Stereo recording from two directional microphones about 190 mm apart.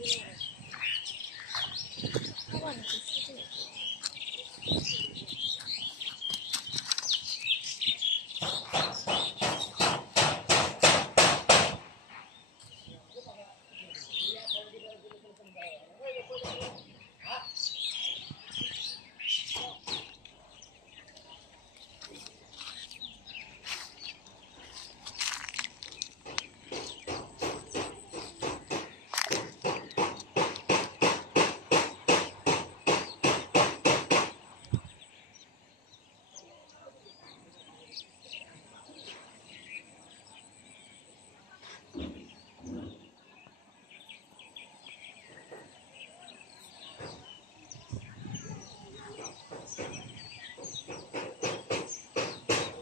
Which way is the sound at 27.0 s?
40° left (ahead or behind).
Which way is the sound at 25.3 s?
5° right (ahead or behind).